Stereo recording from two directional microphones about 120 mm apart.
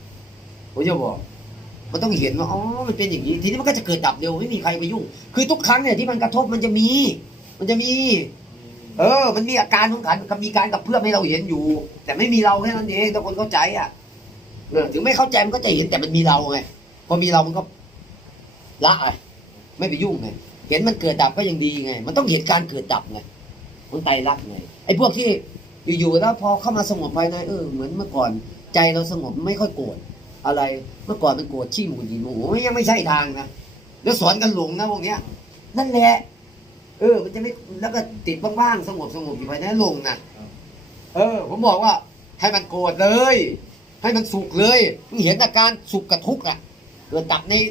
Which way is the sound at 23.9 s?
50° left (ahead or behind).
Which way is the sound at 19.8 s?
30° left (ahead or behind).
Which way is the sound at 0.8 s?
25° left (ahead or behind).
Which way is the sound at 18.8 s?
45° left (ahead or behind).